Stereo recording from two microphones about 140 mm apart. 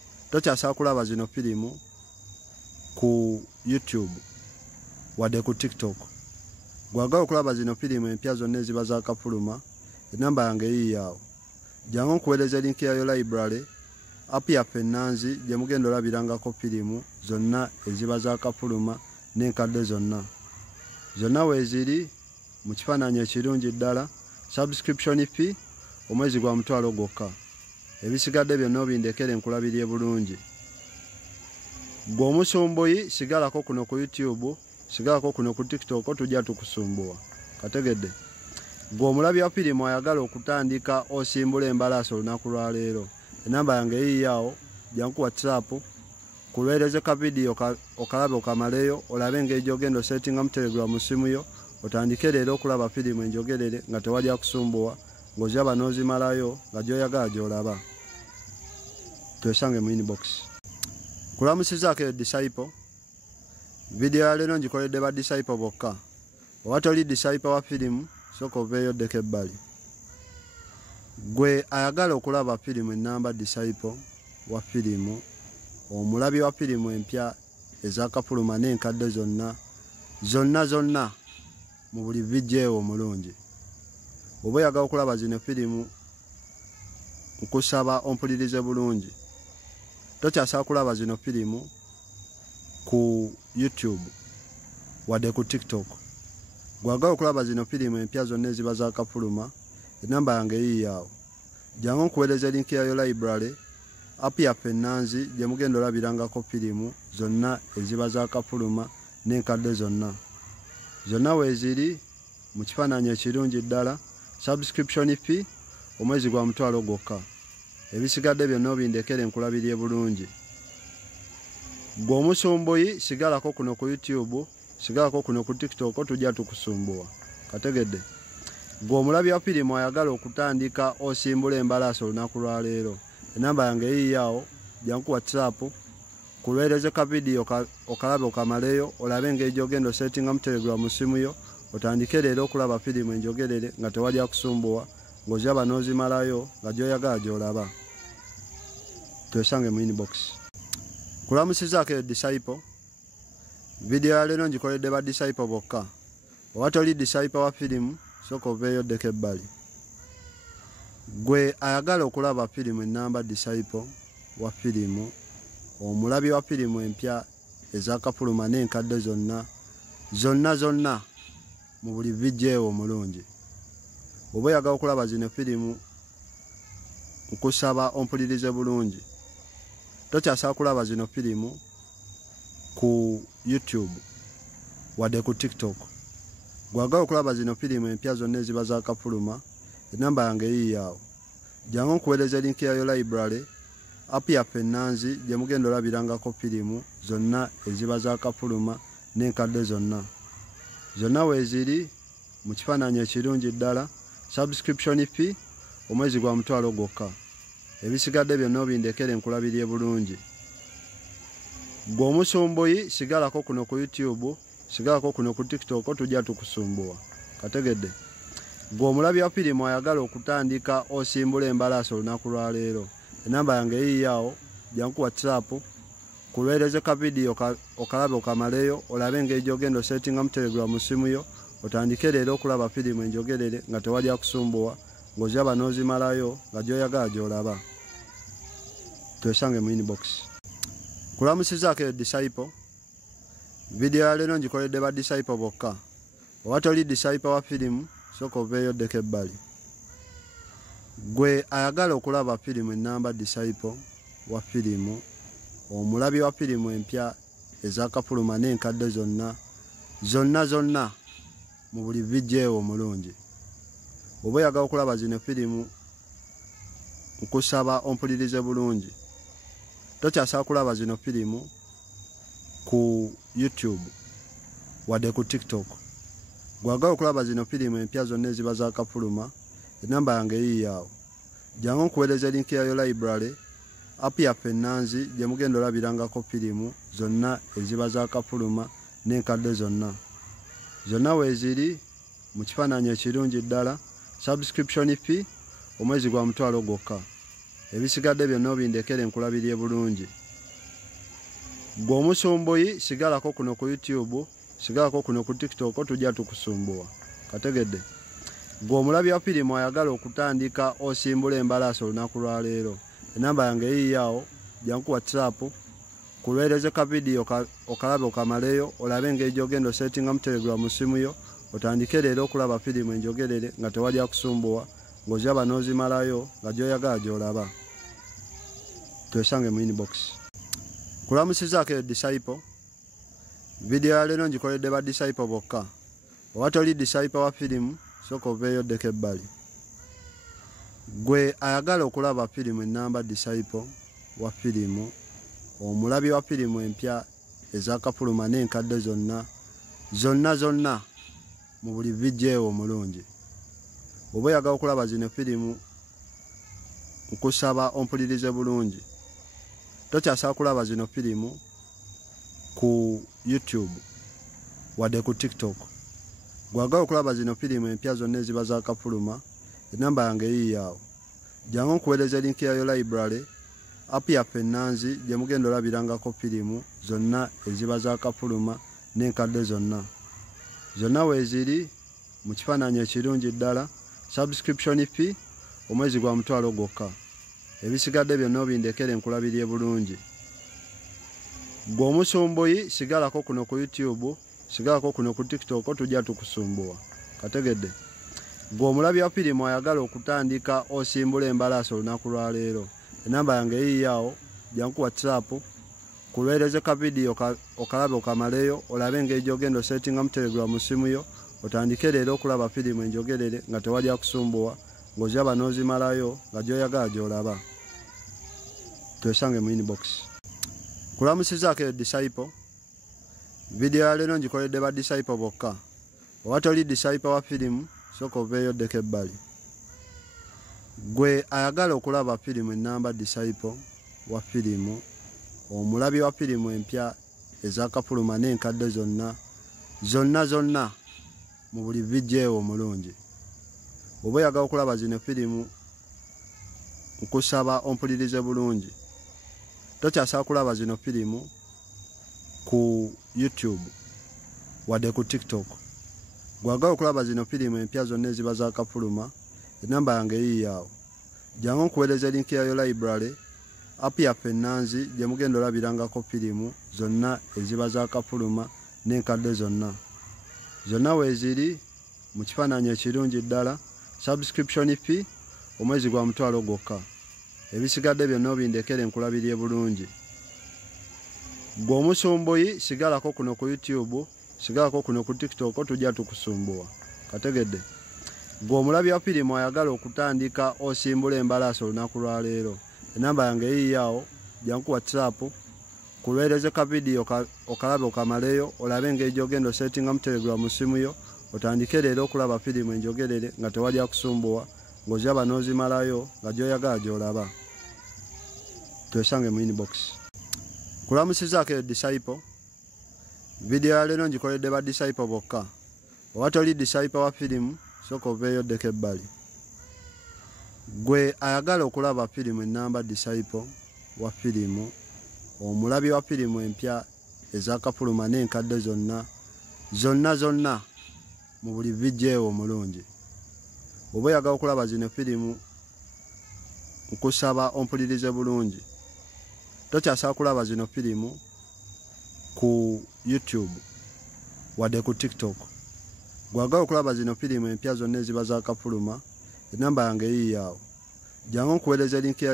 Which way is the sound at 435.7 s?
15° left (ahead or behind).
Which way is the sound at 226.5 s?
15° left (ahead or behind).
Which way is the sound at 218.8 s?
20° left (ahead or behind).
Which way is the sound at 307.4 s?
20° left (ahead or behind).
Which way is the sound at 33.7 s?
15° left (ahead or behind).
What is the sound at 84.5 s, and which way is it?
Speech, 15° left (ahead or behind).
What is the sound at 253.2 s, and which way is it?
Speech, 15° left (ahead or behind).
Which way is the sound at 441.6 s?
15° left (ahead or behind).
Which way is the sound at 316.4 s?
15° left (ahead or behind).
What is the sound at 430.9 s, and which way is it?
Speech, 15° left (ahead or behind).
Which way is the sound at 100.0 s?
15° left (ahead or behind).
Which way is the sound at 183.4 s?
15° left (ahead or behind).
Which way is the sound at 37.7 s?
20° left (ahead or behind).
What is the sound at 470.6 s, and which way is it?
Speech, 20° left (ahead or behind).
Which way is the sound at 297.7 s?
20° left (ahead or behind).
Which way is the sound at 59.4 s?
15° left (ahead or behind).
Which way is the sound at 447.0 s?
20° left (ahead or behind).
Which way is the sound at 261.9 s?
15° left (ahead or behind).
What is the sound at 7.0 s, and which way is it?
Speech, 15° left (ahead or behind).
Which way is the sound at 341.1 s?
15° left (ahead or behind).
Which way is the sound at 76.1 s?
15° left (ahead or behind).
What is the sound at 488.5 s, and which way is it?
Speech, 20° left (ahead or behind).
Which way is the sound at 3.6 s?
15° left (ahead or behind).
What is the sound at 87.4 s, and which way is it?
Speech, 20° left (ahead or behind).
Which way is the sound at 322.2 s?
15° left (ahead or behind).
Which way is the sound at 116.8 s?
5° right (ahead or behind).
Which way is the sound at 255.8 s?
10° left (ahead or behind).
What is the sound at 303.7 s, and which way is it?
Cricket, 20° left (ahead or behind).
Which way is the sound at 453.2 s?
15° left (ahead or behind).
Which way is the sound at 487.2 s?
20° left (ahead or behind).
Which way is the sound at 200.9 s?
20° left (ahead or behind).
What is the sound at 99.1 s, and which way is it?
Cricket, 5° left (ahead or behind).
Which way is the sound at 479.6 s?
20° left (ahead or behind).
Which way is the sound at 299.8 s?
20° left (ahead or behind).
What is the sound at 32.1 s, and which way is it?
Speech, 20° left (ahead or behind).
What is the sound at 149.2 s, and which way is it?
Speech, 15° left (ahead or behind).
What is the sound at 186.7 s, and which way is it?
A man's voice, 15° left (ahead or behind).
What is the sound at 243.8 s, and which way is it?
Speech, 10° left (ahead or behind).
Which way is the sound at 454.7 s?
15° left (ahead or behind).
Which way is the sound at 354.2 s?
15° left (ahead or behind).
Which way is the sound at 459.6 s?
15° left (ahead or behind).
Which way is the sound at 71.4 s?
15° left (ahead or behind).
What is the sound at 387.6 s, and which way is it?
Speech, 20° left (ahead or behind).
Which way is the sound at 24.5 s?
20° left (ahead or behind).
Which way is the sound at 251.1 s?
15° left (ahead or behind).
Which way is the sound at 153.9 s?
10° left (ahead or behind).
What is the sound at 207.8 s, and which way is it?
Speech, 20° left (ahead or behind).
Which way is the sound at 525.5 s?
15° left (ahead or behind).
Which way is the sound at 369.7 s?
15° left (ahead or behind).